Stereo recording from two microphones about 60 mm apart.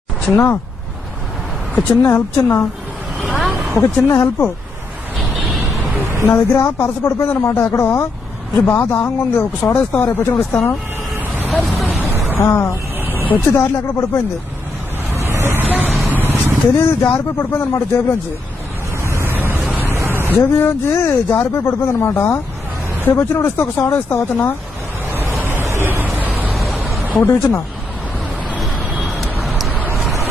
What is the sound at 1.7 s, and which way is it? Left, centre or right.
Speech, left.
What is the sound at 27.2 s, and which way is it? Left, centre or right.
Speech, left.